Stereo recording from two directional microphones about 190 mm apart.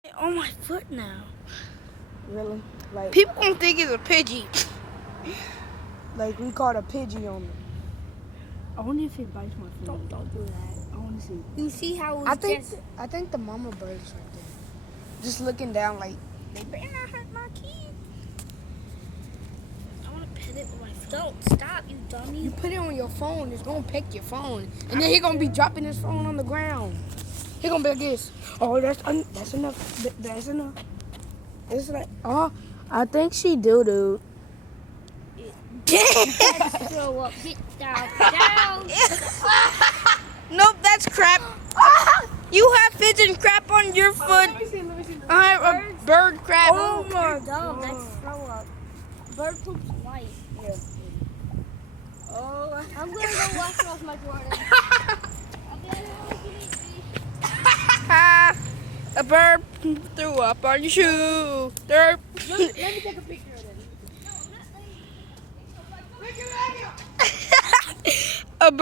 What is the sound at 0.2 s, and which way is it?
Speech, 25° right (ahead or behind).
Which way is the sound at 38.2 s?
40° right (ahead or behind).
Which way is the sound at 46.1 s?
20° right (ahead or behind).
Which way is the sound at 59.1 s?
25° right (ahead or behind).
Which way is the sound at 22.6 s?
10° right (ahead or behind).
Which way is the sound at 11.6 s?
40° left (ahead or behind).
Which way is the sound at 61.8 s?
25° right (ahead or behind).